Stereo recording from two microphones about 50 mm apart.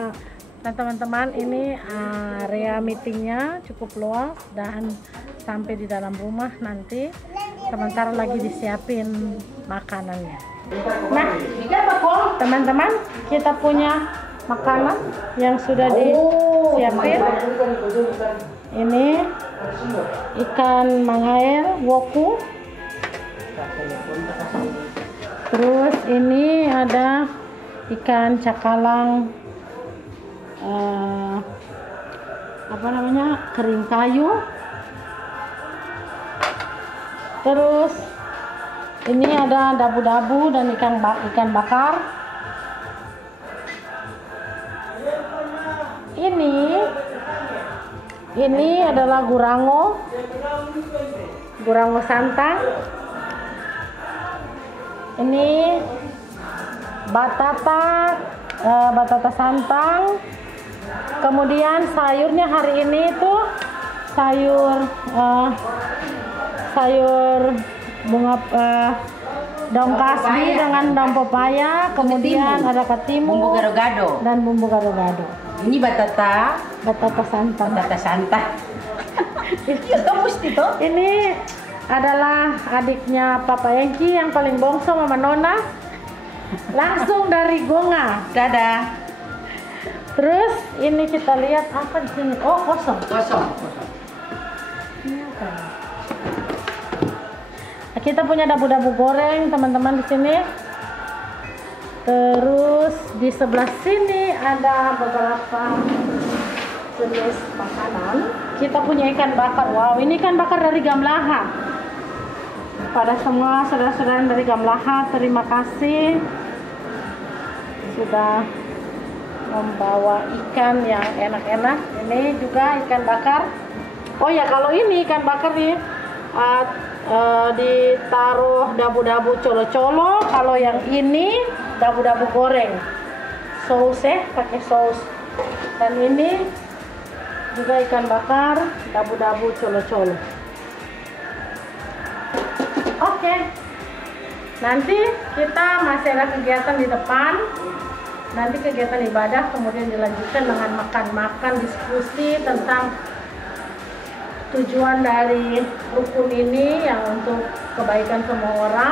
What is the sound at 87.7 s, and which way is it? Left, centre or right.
A woman's voice, right.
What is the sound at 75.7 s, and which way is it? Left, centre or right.
A woman's voice, centre.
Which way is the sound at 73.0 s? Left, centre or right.
Right.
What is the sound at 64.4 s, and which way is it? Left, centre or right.
A woman's voice, right.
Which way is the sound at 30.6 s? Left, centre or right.
Right.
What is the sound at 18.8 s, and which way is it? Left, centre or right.
Speech, right.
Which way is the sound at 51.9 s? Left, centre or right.
Right.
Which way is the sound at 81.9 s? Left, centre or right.
Right.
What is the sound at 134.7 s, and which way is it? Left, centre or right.
Speech, centre.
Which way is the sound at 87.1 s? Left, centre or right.
Right.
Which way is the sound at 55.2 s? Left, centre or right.
Right.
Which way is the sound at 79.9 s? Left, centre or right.
Right.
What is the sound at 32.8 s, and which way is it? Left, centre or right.
A woman's voice, right.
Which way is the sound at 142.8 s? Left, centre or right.
Right.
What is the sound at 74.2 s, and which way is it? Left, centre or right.
A woman's voice, right.